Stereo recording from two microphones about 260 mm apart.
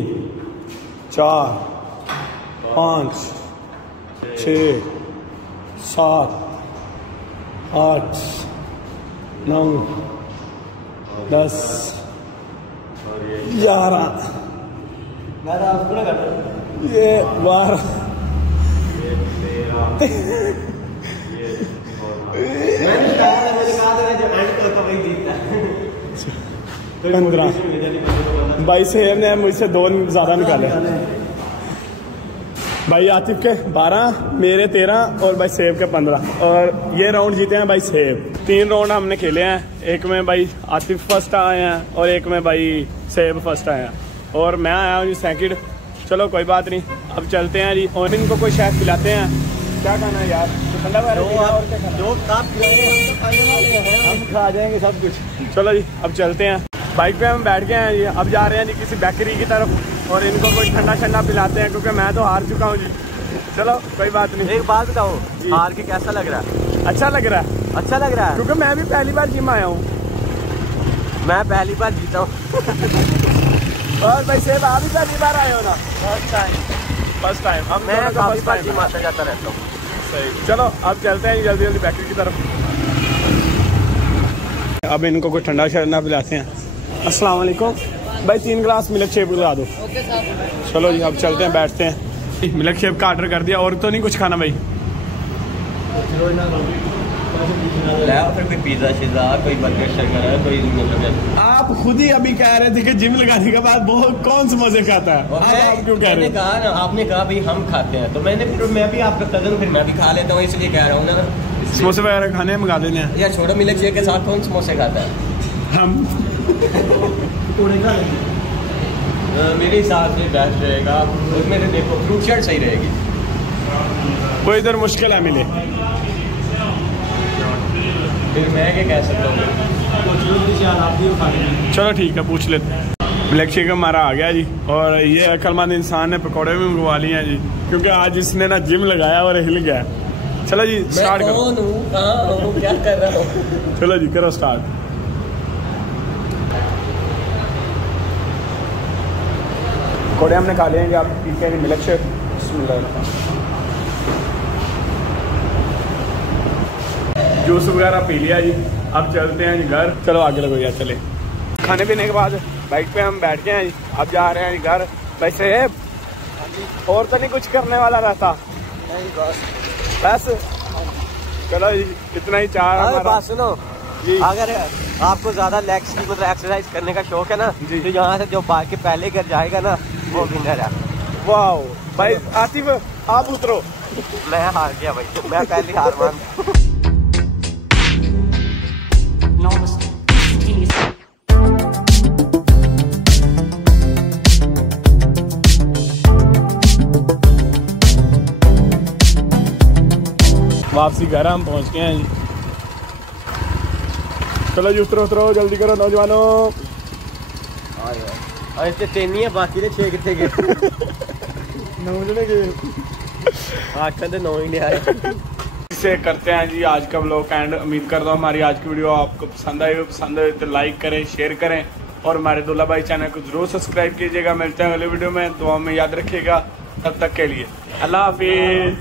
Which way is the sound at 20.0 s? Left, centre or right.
Centre.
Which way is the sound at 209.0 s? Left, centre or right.
Centre.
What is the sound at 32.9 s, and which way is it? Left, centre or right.
A man's voice, left.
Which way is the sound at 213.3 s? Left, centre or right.
Centre.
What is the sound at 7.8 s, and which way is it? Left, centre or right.
A man's voice, centre.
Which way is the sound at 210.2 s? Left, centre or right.
Centre.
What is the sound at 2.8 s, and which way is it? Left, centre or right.
A man's voice, centre.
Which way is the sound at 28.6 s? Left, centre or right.
Centre.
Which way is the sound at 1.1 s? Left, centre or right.
Centre.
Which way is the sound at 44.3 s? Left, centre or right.
Centre.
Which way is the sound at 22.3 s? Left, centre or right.
Centre.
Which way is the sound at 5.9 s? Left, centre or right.
Centre.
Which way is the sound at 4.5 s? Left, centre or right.
Centre.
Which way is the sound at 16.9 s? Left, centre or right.
Centre.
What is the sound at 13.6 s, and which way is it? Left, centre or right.
A man's voice, centre.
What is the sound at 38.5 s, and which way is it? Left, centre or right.
Speech, centre.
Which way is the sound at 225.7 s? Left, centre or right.
Centre.